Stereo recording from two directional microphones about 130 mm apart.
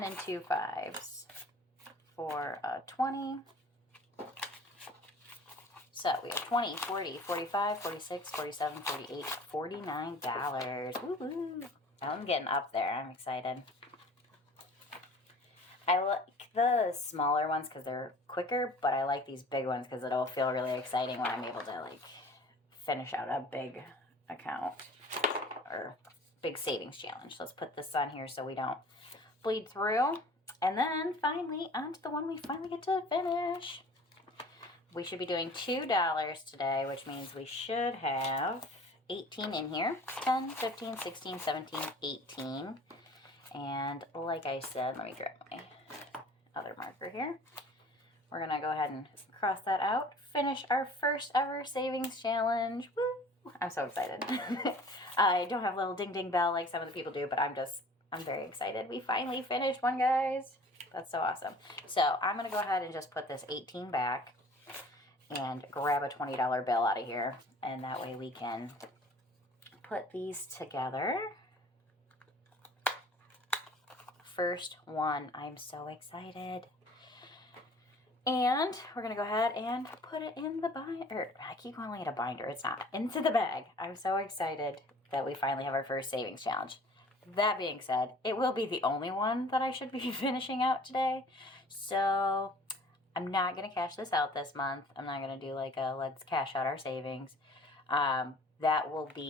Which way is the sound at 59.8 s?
20° left (ahead or behind).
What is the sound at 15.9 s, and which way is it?
Speech, 55° left (ahead or behind).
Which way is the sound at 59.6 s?
35° left (ahead or behind).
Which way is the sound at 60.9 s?
35° left (ahead or behind).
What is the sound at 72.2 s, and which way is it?
Computer keyboard, 15° left (ahead or behind).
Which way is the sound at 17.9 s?
35° left (ahead or behind).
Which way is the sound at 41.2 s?
35° left (ahead or behind).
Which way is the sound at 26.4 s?
40° left (ahead or behind).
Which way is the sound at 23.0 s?
15° left (ahead or behind).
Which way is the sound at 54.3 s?
35° left (ahead or behind).